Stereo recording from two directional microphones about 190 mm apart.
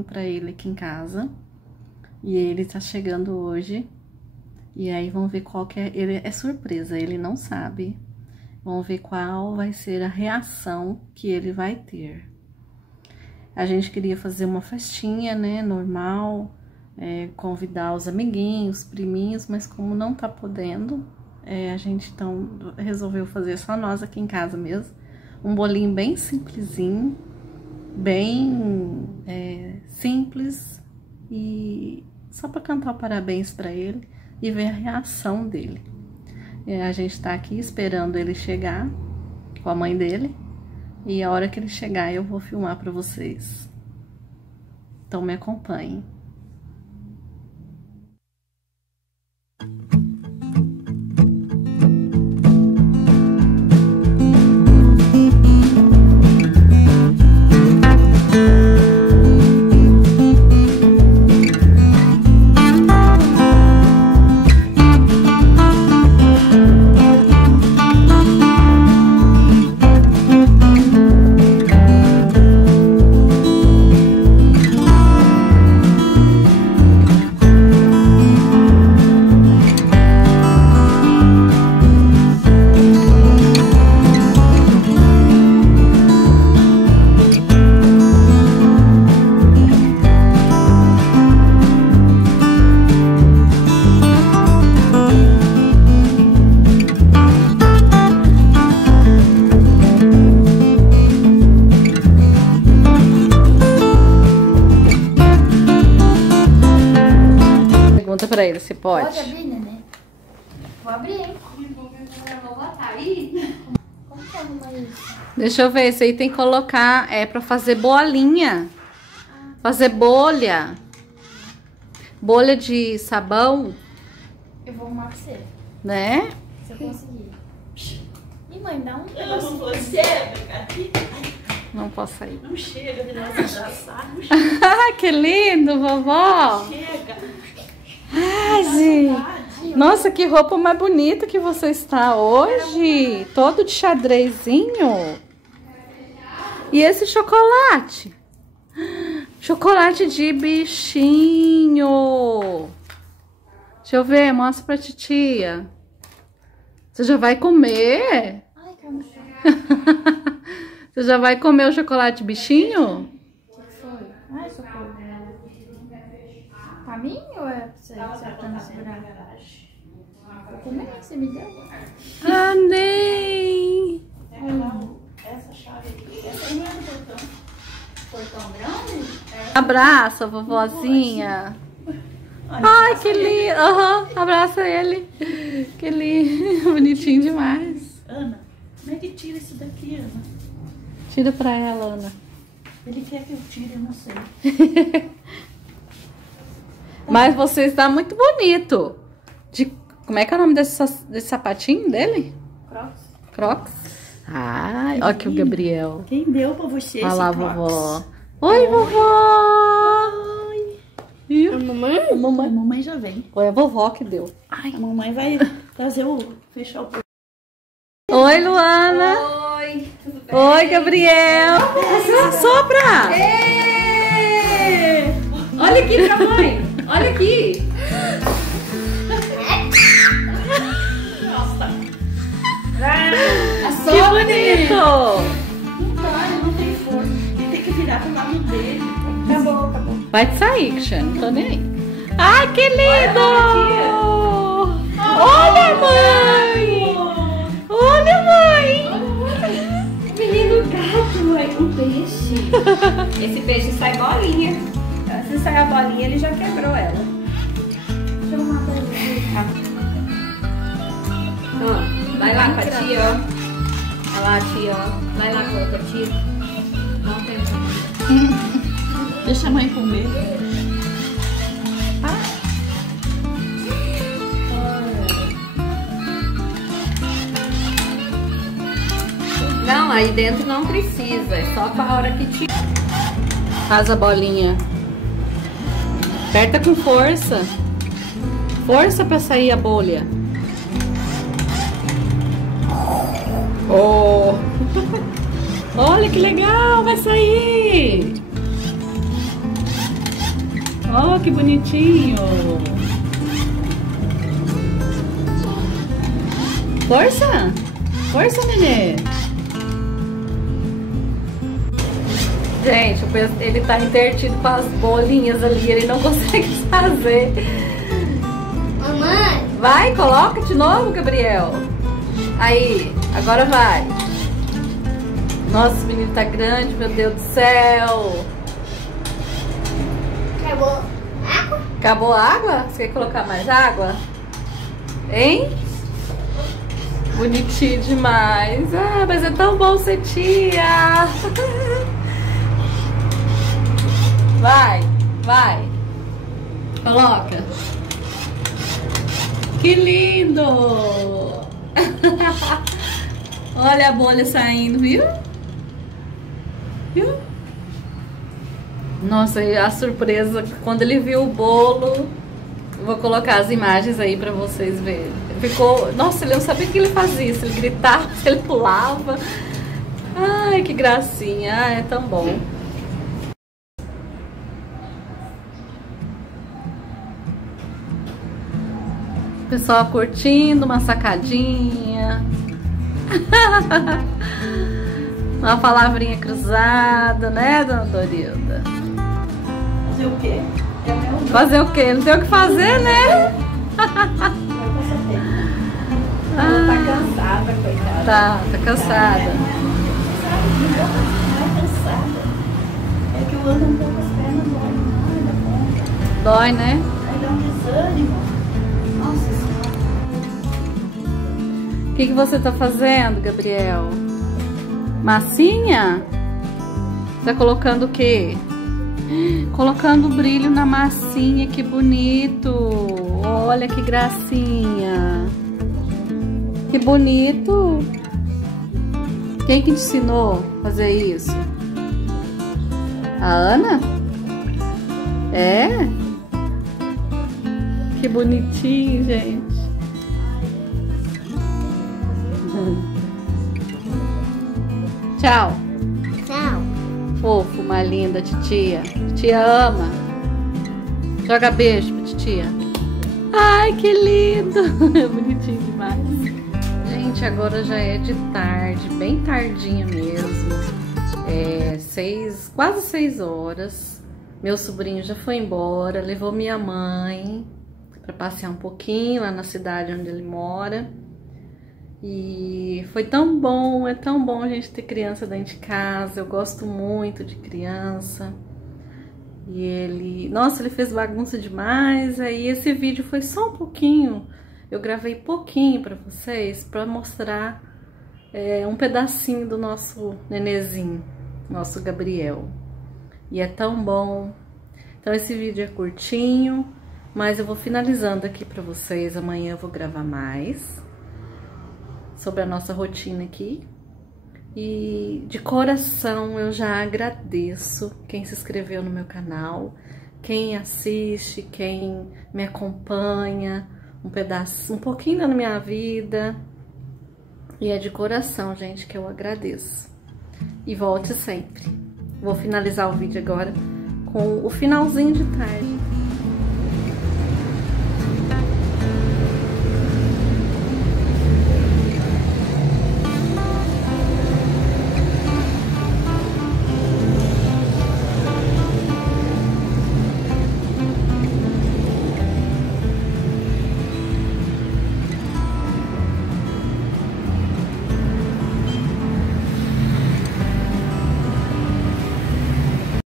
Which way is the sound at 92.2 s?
Centre (ahead or behind).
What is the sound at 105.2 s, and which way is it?
Music, centre (ahead or behind).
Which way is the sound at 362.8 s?
Centre (ahead or behind).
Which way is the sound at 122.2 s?
Centre (ahead or behind).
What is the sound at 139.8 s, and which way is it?
A woman's voice, centre (ahead or behind).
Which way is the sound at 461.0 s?
Centre (ahead or behind).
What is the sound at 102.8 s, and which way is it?
Music, centre (ahead or behind).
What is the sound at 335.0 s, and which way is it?
A woman's voice, 10° left (ahead or behind).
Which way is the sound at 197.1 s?
5° right (ahead or behind).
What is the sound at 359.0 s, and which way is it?
A woman's voice, centre (ahead or behind).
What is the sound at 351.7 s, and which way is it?
Speech, 50° left (ahead or behind).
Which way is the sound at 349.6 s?
55° left (ahead or behind).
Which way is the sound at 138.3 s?
Centre (ahead or behind).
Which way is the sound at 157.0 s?
5° left (ahead or behind).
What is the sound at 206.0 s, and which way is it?
A woman's voice, 45° left (ahead or behind).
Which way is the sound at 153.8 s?
Centre (ahead or behind).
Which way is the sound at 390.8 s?
Centre (ahead or behind).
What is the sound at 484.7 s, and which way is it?
A woman's voice, 10° right (ahead or behind).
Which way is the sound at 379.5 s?
5° left (ahead or behind).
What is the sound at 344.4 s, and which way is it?
Speech, 20° left (ahead or behind).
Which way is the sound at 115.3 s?
Centre (ahead or behind).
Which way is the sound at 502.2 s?
10° right (ahead or behind).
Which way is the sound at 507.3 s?
10° right (ahead or behind).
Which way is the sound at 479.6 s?
10° right (ahead or behind).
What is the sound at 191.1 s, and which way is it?
Speech, 20° right (ahead or behind).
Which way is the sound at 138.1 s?
Centre (ahead or behind).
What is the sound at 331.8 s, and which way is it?
A woman's voice, 15° left (ahead or behind).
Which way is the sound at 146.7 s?
10° right (ahead or behind).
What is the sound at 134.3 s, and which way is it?
A woman's voice, centre (ahead or behind).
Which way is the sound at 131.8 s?
Centre (ahead or behind).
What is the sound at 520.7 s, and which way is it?
A woman's voice, 10° right (ahead or behind).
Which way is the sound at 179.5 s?
5° right (ahead or behind).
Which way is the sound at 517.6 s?
10° right (ahead or behind).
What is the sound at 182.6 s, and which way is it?
Yodeling, 10° right (ahead or behind).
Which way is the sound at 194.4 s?
5° right (ahead or behind).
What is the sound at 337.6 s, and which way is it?
A woman's voice, 5° left (ahead or behind).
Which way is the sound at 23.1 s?
5° right (ahead or behind).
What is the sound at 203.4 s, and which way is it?
A woman's voice, 5° right (ahead or behind).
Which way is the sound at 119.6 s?
Centre (ahead or behind).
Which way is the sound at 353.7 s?
55° left (ahead or behind).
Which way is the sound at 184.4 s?
5° right (ahead or behind).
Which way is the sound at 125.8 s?
5° left (ahead or behind).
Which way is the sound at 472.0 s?
5° right (ahead or behind).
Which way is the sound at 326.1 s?
10° left (ahead or behind).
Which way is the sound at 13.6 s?
10° right (ahead or behind).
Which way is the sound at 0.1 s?
5° right (ahead or behind).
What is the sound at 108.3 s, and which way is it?
Speech, 5° right (ahead or behind).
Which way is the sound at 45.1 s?
5° right (ahead or behind).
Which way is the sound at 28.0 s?
5° right (ahead or behind).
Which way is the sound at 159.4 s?
Centre (ahead or behind).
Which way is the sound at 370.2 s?
5° right (ahead or behind).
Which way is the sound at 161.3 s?
Centre (ahead or behind).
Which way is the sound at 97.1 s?
Centre (ahead or behind).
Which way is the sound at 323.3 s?
10° left (ahead or behind).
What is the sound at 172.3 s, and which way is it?
Child singing, 5° left (ahead or behind).